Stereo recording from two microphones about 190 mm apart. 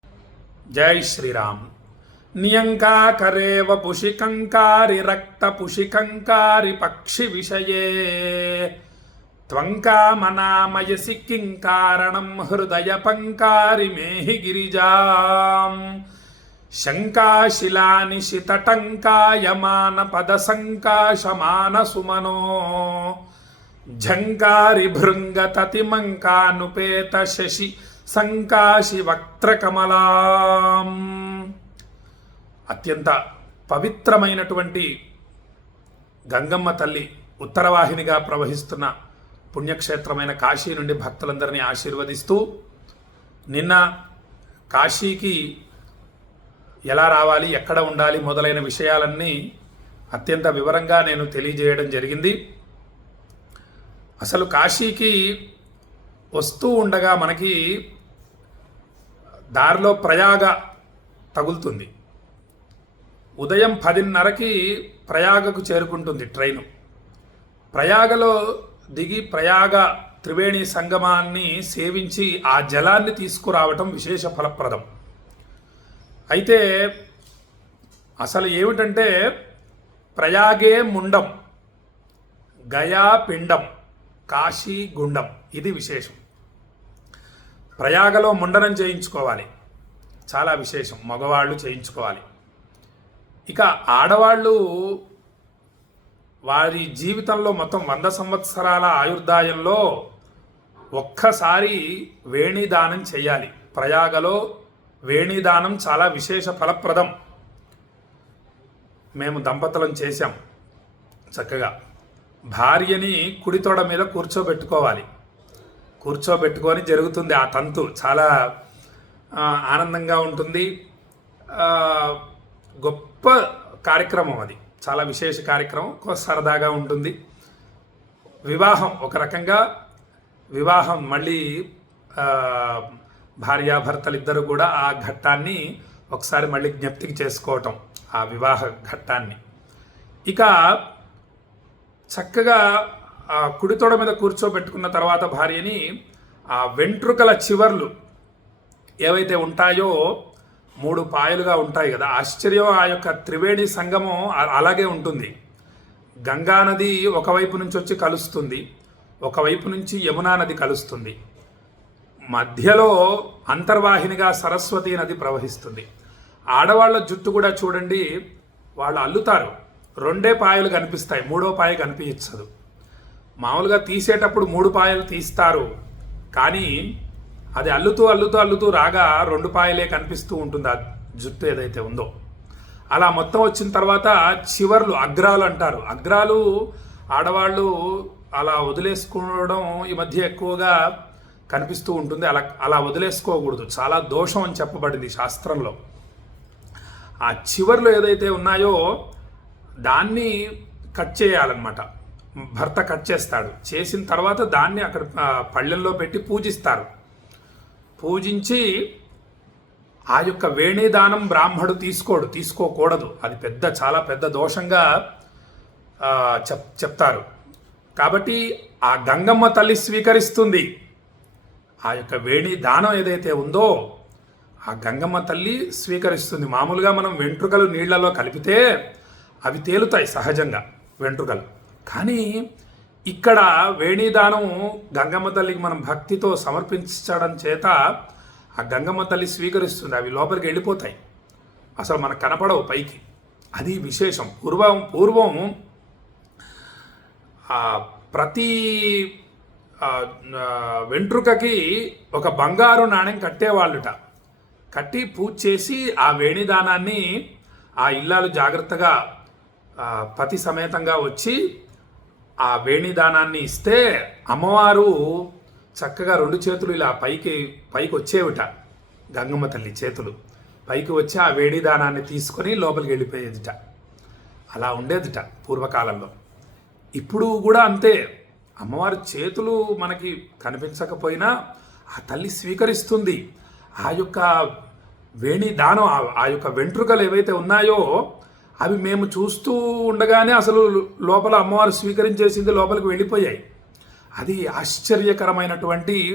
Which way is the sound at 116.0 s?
15° right (ahead or behind).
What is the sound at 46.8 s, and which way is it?
A man's voice, 15° right (ahead or behind).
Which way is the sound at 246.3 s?
15° right (ahead or behind).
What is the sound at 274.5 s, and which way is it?
A man's voice, 15° right (ahead or behind).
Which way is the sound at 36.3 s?
15° right (ahead or behind).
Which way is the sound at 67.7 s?
15° right (ahead or behind).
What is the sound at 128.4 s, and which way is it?
A man's voice, 15° right (ahead or behind).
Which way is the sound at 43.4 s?
20° right (ahead or behind).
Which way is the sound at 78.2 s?
15° right (ahead or behind).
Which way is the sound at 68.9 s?
15° right (ahead or behind).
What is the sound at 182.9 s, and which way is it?
A man's voice, 15° right (ahead or behind).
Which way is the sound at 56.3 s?
20° right (ahead or behind).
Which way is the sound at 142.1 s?
15° right (ahead or behind).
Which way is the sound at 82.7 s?
15° right (ahead or behind).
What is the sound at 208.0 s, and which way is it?
A man's voice, 15° right (ahead or behind).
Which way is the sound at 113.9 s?
15° right (ahead or behind).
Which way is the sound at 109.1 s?
15° right (ahead or behind).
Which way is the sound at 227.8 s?
15° right (ahead or behind).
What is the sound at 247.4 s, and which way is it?
Speech, 15° right (ahead or behind).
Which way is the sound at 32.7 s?
20° right (ahead or behind).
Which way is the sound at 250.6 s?
15° right (ahead or behind).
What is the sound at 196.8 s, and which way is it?
A man's voice, 15° right (ahead or behind).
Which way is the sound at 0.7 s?
15° right (ahead or behind).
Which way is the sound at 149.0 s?
15° right (ahead or behind).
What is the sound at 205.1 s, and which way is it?
A man's voice, 15° right (ahead or behind).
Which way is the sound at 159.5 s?
15° right (ahead or behind).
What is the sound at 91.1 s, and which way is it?
A man's voice, 15° right (ahead or behind).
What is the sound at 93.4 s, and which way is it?
A man's voice, 15° right (ahead or behind).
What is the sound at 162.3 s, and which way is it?
A man's voice, 15° right (ahead or behind).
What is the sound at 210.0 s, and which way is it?
A man's voice, 15° right (ahead or behind).